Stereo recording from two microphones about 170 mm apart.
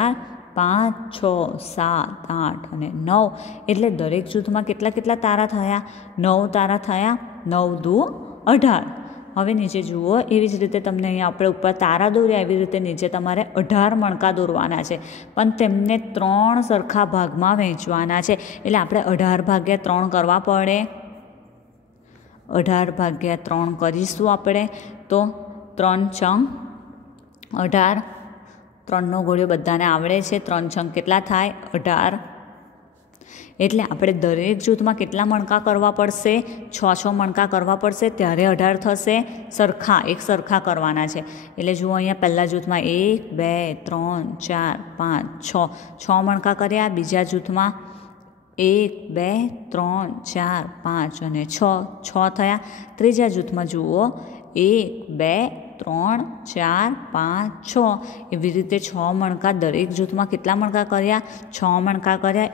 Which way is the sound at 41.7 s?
45° left (ahead or behind).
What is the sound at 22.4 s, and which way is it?
A woman's voice, 45° left (ahead or behind).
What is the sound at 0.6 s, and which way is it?
A woman's voice, 40° left (ahead or behind).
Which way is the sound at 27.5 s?
45° left (ahead or behind).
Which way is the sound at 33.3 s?
45° left (ahead or behind).